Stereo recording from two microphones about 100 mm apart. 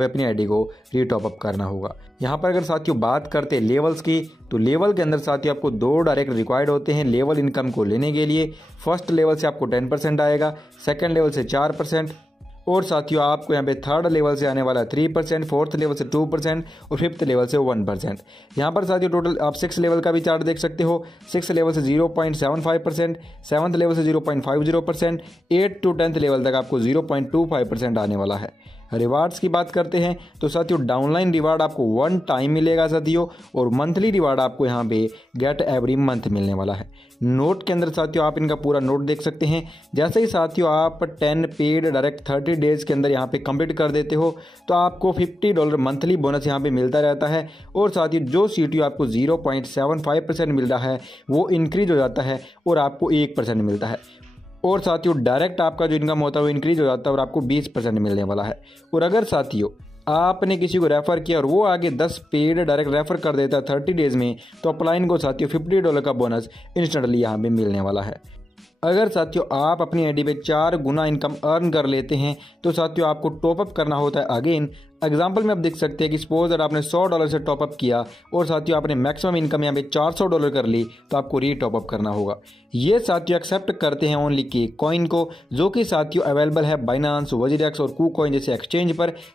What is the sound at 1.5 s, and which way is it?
Speech, 5° right (ahead or behind).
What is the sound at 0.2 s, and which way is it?
Speech, 45° left (ahead or behind).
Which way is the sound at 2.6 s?
40° left (ahead or behind).